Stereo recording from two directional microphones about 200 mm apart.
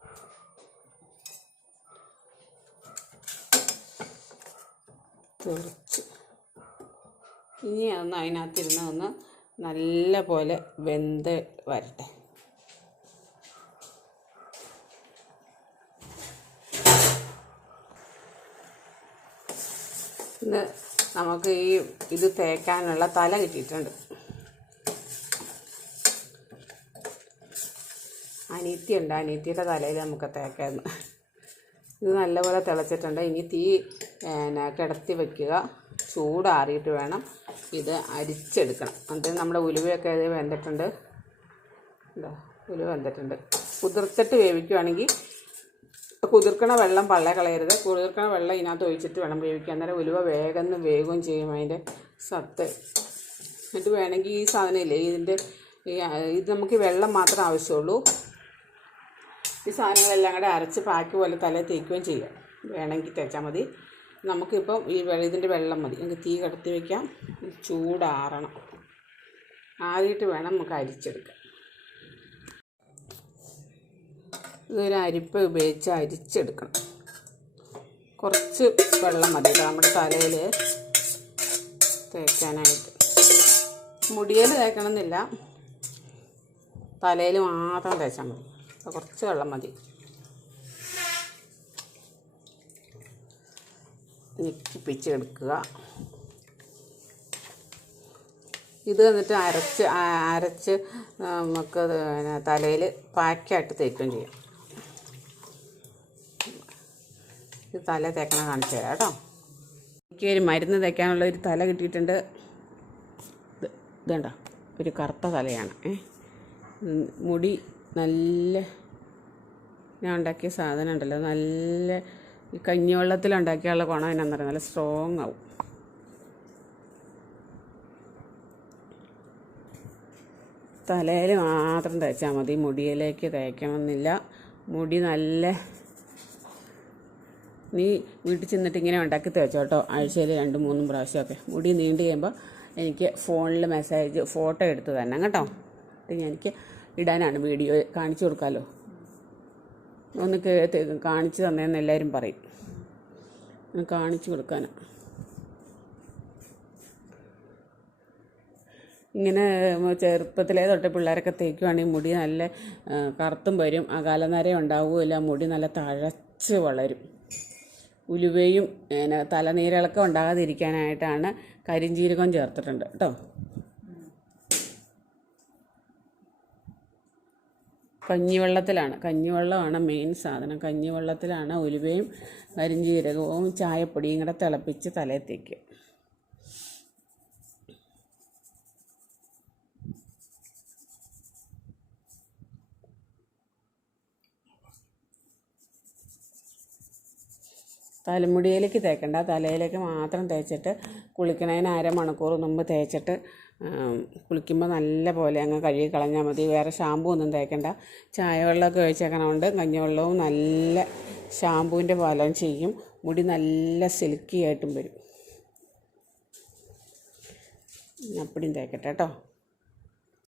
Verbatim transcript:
തെറിച്ച് ഇനി ഒന്ന് അതിനകത്തിരുന്ന് ഒന്ന് നല്ല പോലെ വെന്ത് വരട്ടെ. ഇന്ന് നമുക്ക് ഈ ഇത് തേക്കാനുള്ള തല കിട്ടിയിട്ടുണ്ട്. അനീത്തിയുണ്ട്, അനീത്തിയുടെ തലയിൽ നമുക്ക് തേക്കാന്ന്. ഇത് നല്ലപോലെ തിളച്ചിട്ടുണ്ട്. ഇനി തീ പിന്നെ കിടത്തി വയ്ക്കുക. ചൂടാറിയിട്ട് വേണം ഇത് അരിച്ചെടുക്കണം. എന്നിട്ട് നമ്മുടെ ഉലുവയൊക്കെ ഇത് വെന്തിട്ടുണ്ട്. എന്താ ഉലുവ വെന്തിട്ടുണ്ട്. കുതിർത്തിട്ട് വേവിക്കുകയാണെങ്കിൽ കുതിർക്കണ വെള്ളം പള്ള കളയരുത്. കുതിർക്കണ വെള്ളം ഇതിനകത്ത് ഒഴിച്ചിട്ട് വേണം വേവിക്കാൻ. അന്നേരം ഉലുവ വേഗം വേഗവും ചെയ്യും അതിൻ്റെ സത്ത്. എന്നിട്ട് വേണമെങ്കിൽ ഈ സാധനമില്ലേ ഇതിൻ്റെ ഇത് നമുക്ക് വെള്ളം മാത്രമേ ആവശ്യമുള്ളൂ. ഈ സാധനങ്ങളെല്ലാം കൂടെ അരച്ച് പാക്ക് പോലെ തല തേക്കുകയും ചെയ്യാം. വേണമെങ്കിൽ തേച്ചാൽ മതി. നമുക്കിപ്പം ഈ ഇതിൻ്റെ വെള്ളം മതി. നമുക്ക് തീ കടത്തി വയ്ക്കാം. ചൂടാറണം. ആറിയിട്ട് വേണം നമുക്ക് അരിച്ചെടുക്കാം. ഇതൊരു അരിപ്പ ഉപയോഗിച്ച് അരിച്ചെടുക്കണം. കുറച്ച് വെള്ളം മതി നമ്മുടെ തലയിൽ തേക്കാനായിട്ട്. മുടിയിൽ തേക്കണമെന്നില്ല, തലയിൽ മാത്രം തേച്ചാൽ മതി. കുറച്ച് വെള്ളം മതി. ഞെക്കിപ്പിച്ചെടുക്കുക. ഇത് എന്നിട്ട് അരച്ച് അരച്ച് നമുക്ക് തലയിൽ പാക്കായിട്ട് തേക്കുകയും ചെയ്യാം. ഇത് തല തേക്കണം കാണിച്ചു തരാം കേട്ടോ. എനിക്ക് ഒരു മരുന്ന് തേക്കാനുള്ള ഒരു തല കിട്ടിയിട്ടുണ്ട്. ഇത് ഇതുണ്ടോ, ഒരു കറുത്ത തലയാണ്. മുടി നല്ല ഞാൻ ഉണ്ടാക്കിയ സാധനം ഉണ്ടല്ലോ, നല്ല ഈ കഞ്ഞിവെള്ളത്തിലുണ്ടാക്കിയുള്ള ഗുണം എന്നാന്ന് പറയുന്നത് നല്ല സ്ട്രോങ് ആവും. തലയിൽ മാത്രം തേച്ചാൽ മതി, മുടിയിലേക്ക് തേക്കണമെന്നില്ല. മുടി നല്ല നീ വീട്ടിൽ ചെന്നിട്ട് ഇങ്ങനെ ഉണ്ടാക്കി തേച്ചോ കേട്ടോ. ആഴ്ചയിൽ രണ്ടും മൂന്നും പ്രാവശ്യമൊക്കെ. മുടി നീണ്ടു കഴിയുമ്പോൾ എനിക്ക് ഫോണിൽ മെസ്സേജ് ഫോട്ടോ എടുത്ത് തന്നെ കേട്ടോ. എനിക്ക് ഇടാനാണ്, വീഡിയോ കാണിച്ചു കൊടുക്കാമല്ലോ. ഒന്ന് കാണിച്ചു തന്നേന്ന് എല്ലാവരും പറയും. കാണിച്ചു കൊടുക്കാനാണ്. ഇങ്ങനെ ചെറുപ്പത്തിലേ തൊട്ട് പിള്ളേരൊക്കെ തേക്കുവാണെങ്കിൽ മുടി നല്ല കറുത്തും വരും, അകാലനര ഉണ്ടാവുകയില്ല, മുടി നല്ല തഴച്ച് വളരും. ഉലുവയും പിന്നെ തലനീരിളക്കം ഉണ്ടാകാതിരിക്കാനായിട്ടാണ് കരിഞ്ജീരകം ചേർത്തിട്ടുണ്ട് കേട്ടോ. കഞ്ഞിവെള്ളത്തിലാണ് കഞ്ഞിവെള്ളമാണ് മെയിൻ സാധനം. കഞ്ഞിവെള്ളത്തിലാണ് ഉലുവയും കരിഞ്ജീരകവും ചായപ്പൊടിയും കൂടെ തിളപ്പിച്ച് തലയിൽ തേക്കുക. തലമുടിയിലേക്ക് തേക്കണ്ട, തലയിലേക്ക് മാത്രം തേച്ചിട്ട് കുളിക്കണതിന് അരമണിക്കൂർ മുമ്പ് തേച്ചിട്ട് കുളിക്കുമ്പോൾ നല്ല പോലെ അങ്ങ് കഴുകി കളഞ്ഞാൽ മതി. വേറെ ഷാമ്പൂ ഒന്നും തേക്കണ്ട. ചായ വെള്ളമൊക്കെ ഒഴിച്ചേക്കണതുകൊണ്ട് കഞ്ഞിവെള്ളവും നല്ല ഷാമ്പൂവിൻ്റെ ഫലം ചെയ്യും. മുടി നല്ല സിൽക്കി ആയിട്ടും വരും. അപ്പടിയും തേക്കട്ടെ കേട്ടോ.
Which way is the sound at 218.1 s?
5° left (ahead or behind).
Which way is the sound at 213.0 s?
35° left (ahead or behind).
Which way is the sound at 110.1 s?
5° left (ahead or behind).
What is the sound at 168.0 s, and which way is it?
Speech, 25° right (ahead or behind).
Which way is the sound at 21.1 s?
15° left (ahead or behind).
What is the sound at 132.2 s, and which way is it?
Speech, 5° right (ahead or behind).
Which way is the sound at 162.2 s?
Centre (ahead or behind).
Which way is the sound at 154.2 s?
30° right (ahead or behind).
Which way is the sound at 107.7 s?
Centre (ahead or behind).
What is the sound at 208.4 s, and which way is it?
Speech, 35° left (ahead or behind).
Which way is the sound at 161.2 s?
10° left (ahead or behind).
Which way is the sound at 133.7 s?
15° left (ahead or behind).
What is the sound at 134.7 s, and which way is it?
Speech, 10° right (ahead or behind).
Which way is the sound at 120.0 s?
Centre (ahead or behind).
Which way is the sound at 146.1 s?
15° right (ahead or behind).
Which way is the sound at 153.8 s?
25° right (ahead or behind).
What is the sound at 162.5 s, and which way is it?
Speech, 20° right (ahead or behind).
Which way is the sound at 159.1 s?
10° right (ahead or behind).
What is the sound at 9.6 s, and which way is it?
Speech, 20° left (ahead or behind).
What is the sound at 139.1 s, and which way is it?
A woman's voice, 10° right (ahead or behind).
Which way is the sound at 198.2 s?
5° right (ahead or behind).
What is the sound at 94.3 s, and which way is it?
Speech, centre (ahead or behind).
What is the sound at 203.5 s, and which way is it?
Speech, 30° left (ahead or behind).